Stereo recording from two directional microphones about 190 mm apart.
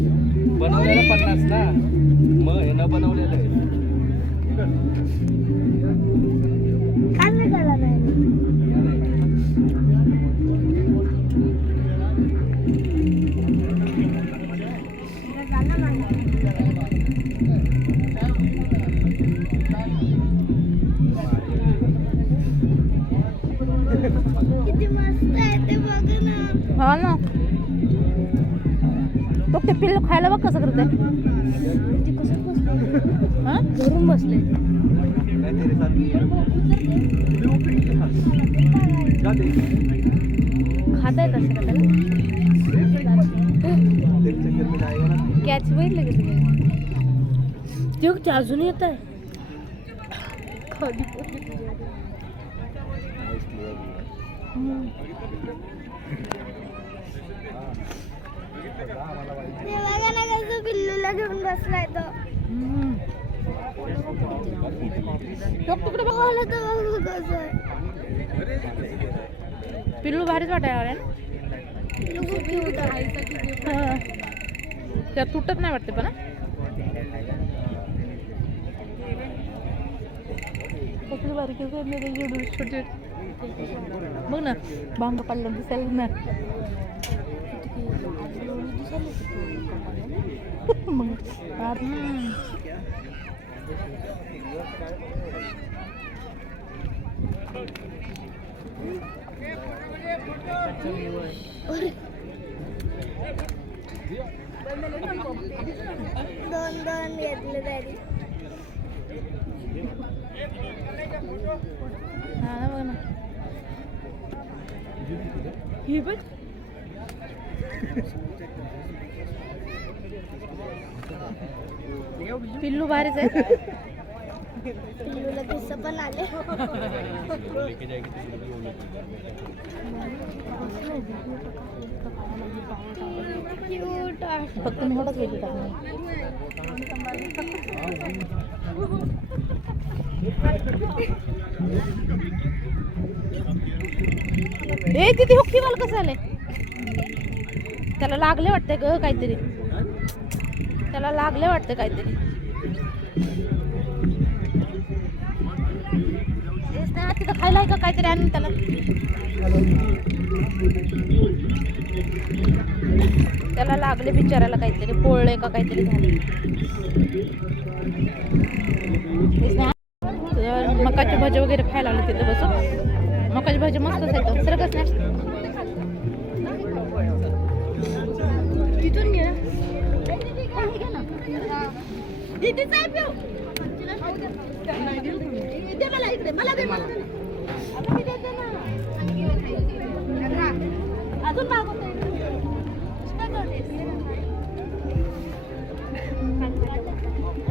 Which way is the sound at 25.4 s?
60° left (ahead or behind).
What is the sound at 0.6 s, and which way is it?
Speech, 40° left (ahead or behind).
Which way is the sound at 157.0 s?
10° left (ahead or behind).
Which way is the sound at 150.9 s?
Centre (ahead or behind).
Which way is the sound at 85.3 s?
15° right (ahead or behind).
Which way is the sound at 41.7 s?
55° left (ahead or behind).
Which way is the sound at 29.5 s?
10° right (ahead or behind).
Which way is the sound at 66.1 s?
30° left (ahead or behind).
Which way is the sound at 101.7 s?
20° left (ahead or behind).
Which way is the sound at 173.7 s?
5° left (ahead or behind).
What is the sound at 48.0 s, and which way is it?
Speech, 30° right (ahead or behind).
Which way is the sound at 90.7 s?
15° right (ahead or behind).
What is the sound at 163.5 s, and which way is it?
Speech, 5° left (ahead or behind).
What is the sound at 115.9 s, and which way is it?
Speech, 30° right (ahead or behind).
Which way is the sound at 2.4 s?
30° left (ahead or behind).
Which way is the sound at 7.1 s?
55° left (ahead or behind).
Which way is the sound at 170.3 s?
Centre (ahead or behind).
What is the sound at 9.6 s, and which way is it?
Music, 65° left (ahead or behind).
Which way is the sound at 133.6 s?
30° left (ahead or behind).